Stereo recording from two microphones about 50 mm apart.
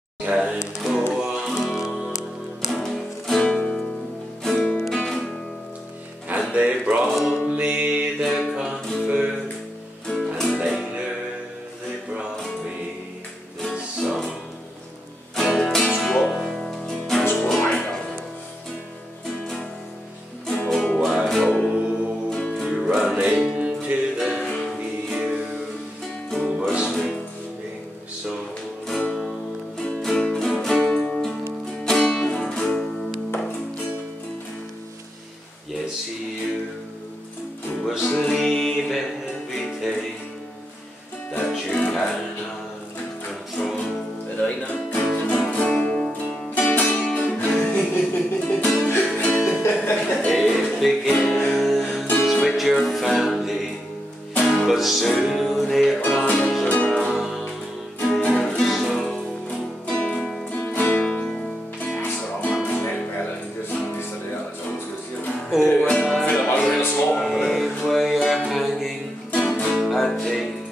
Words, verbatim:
Can go on. And they brought me their comfort, and later they brought me this song. That's what, that's what I know. Oh, I hope you run into them, you who must be so. Yes, you who must leave everything that you cannot control. But I know. It begins with your family, but soon it runs around your soul. Oh, well, I feel like I'm really small. Where you're hanging, I think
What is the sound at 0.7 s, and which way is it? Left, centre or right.
Music, centre.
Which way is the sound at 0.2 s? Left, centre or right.
Right.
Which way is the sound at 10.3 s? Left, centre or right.
Centre.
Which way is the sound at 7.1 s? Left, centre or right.
Centre.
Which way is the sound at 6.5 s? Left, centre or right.
Right.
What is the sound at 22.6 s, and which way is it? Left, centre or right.
Music, centre.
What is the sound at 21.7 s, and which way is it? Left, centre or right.
Music, centre.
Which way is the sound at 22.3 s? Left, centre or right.
Centre.